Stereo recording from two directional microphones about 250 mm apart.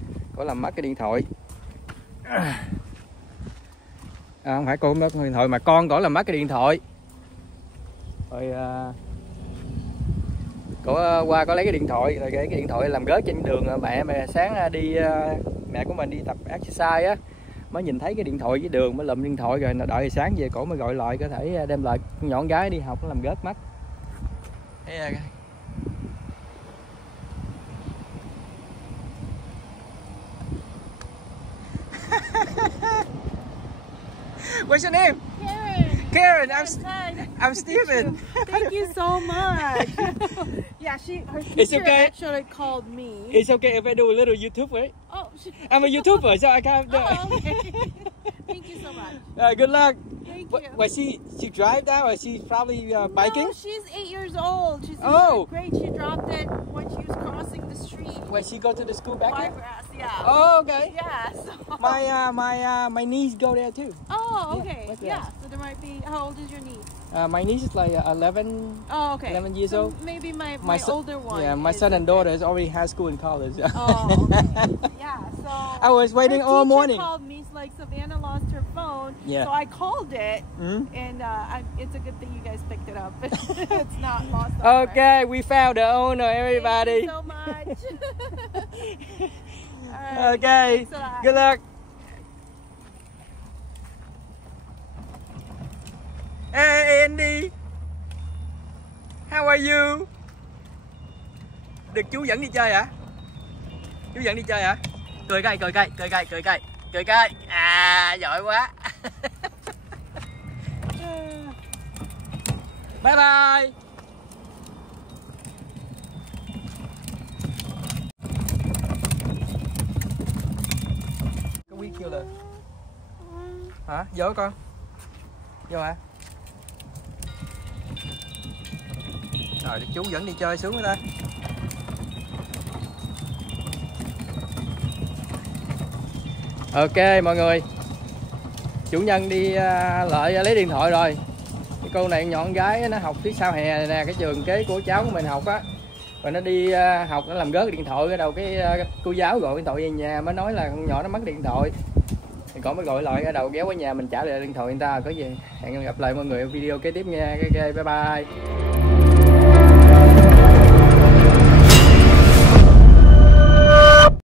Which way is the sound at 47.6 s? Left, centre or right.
Left.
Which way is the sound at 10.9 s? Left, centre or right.
Centre.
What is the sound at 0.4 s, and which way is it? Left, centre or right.
Speech, centre.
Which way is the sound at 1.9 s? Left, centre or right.
Centre.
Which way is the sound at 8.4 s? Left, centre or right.
Centre.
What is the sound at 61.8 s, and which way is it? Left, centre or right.
Speech, centre.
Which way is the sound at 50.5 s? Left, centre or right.
Left.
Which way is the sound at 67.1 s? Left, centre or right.
Left.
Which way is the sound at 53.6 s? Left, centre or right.
Centre.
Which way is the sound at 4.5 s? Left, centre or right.
Centre.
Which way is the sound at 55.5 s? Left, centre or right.
Centre.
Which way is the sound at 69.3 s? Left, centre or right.
Centre.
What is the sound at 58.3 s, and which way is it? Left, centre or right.
Speech, left.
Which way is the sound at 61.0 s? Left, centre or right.
Centre.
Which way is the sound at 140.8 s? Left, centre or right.
Centre.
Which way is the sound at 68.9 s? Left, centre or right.
Centre.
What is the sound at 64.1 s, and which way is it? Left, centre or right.
Speech, centre.